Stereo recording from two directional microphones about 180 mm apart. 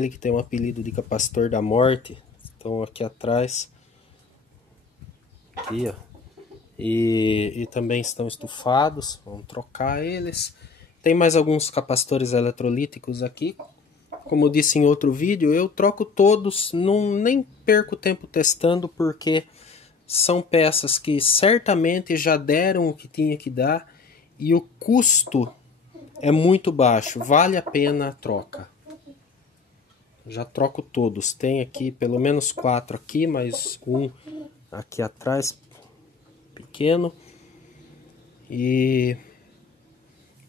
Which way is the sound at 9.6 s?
40° left (ahead or behind).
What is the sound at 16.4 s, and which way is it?
Speech, 30° left (ahead or behind).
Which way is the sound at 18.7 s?
20° left (ahead or behind).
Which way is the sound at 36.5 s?
30° left (ahead or behind).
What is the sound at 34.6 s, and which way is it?
Speech, 15° left (ahead or behind).